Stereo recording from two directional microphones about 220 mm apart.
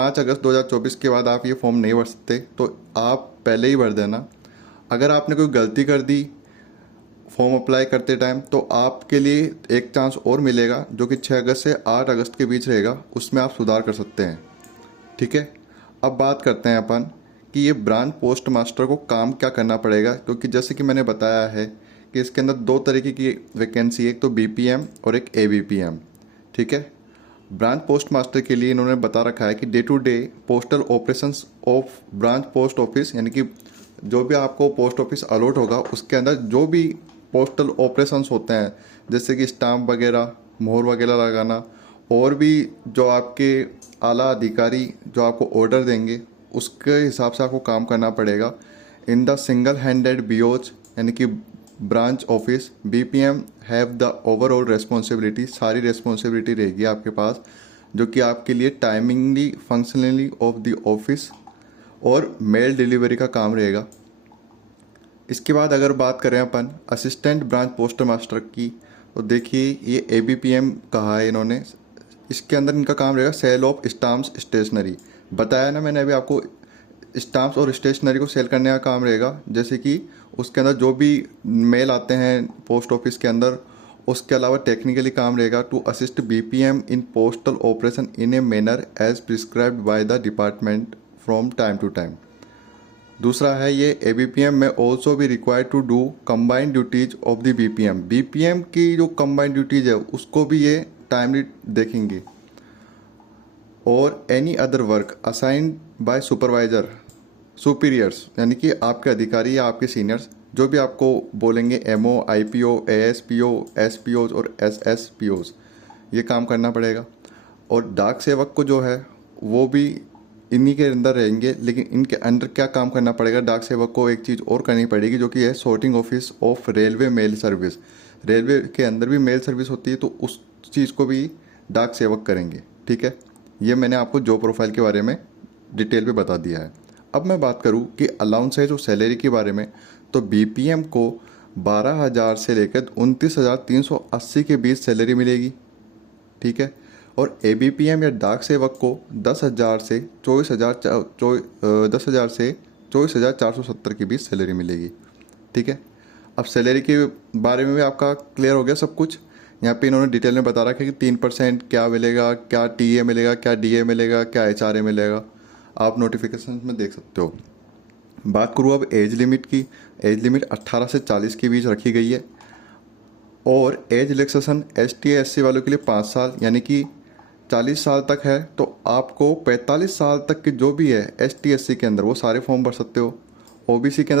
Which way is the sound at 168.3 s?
55° right (ahead or behind).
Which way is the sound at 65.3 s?
55° right (ahead or behind).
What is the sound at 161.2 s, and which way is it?
Speech, 55° right (ahead or behind).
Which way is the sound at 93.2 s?
55° right (ahead or behind).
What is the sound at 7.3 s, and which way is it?
Speech, 55° right (ahead or behind).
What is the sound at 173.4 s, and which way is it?
Speech, 55° right (ahead or behind).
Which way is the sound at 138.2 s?
55° right (ahead or behind).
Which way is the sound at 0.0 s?
55° right (ahead or behind).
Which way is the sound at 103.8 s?
55° right (ahead or behind).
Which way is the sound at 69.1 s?
55° right (ahead or behind).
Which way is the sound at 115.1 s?
55° right (ahead or behind).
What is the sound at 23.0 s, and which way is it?
Speech, 55° right (ahead or behind).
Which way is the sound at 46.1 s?
55° right (ahead or behind).